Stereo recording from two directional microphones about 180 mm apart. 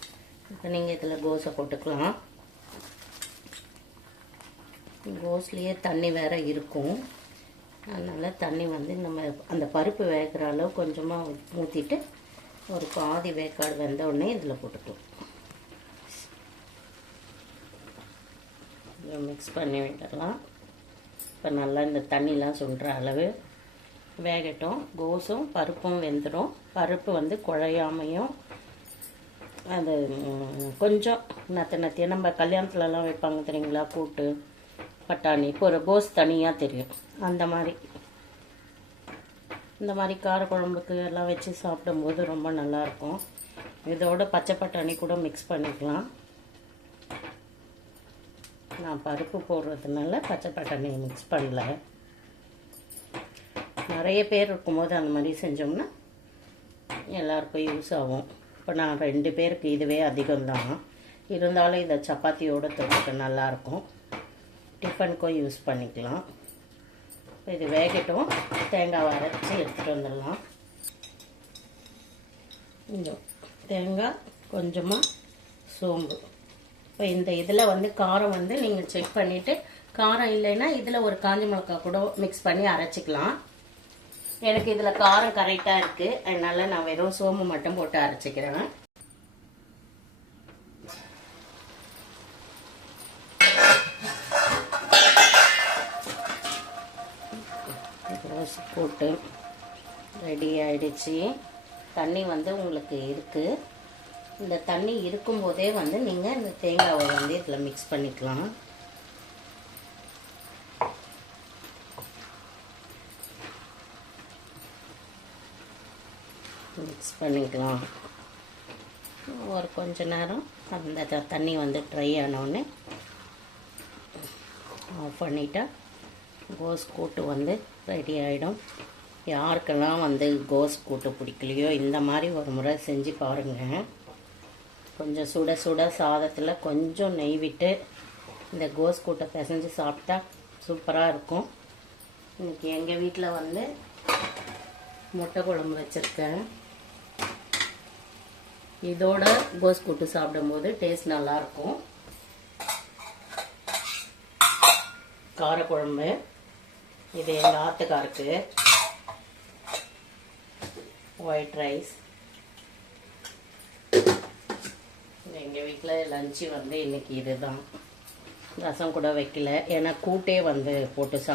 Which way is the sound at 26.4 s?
30° left (ahead or behind).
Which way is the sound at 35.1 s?
30° left (ahead or behind).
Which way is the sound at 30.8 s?
40° left (ahead or behind).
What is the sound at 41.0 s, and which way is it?
Speech, 35° left (ahead or behind).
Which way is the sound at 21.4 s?
45° left (ahead or behind).